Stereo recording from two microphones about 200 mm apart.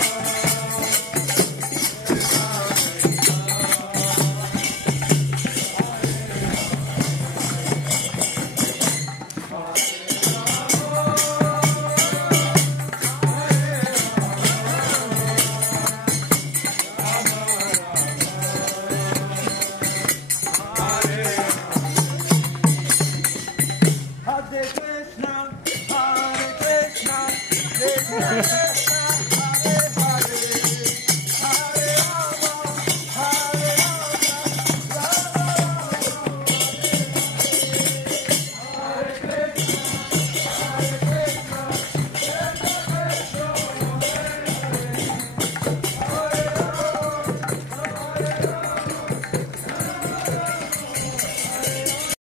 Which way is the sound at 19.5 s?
45° right (ahead or behind).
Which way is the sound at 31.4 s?
40° right (ahead or behind).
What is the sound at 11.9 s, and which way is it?
Music, 85° right.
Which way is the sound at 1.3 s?
20° left (ahead or behind).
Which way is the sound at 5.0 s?
45° left (ahead or behind).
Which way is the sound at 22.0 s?
20° right (ahead or behind).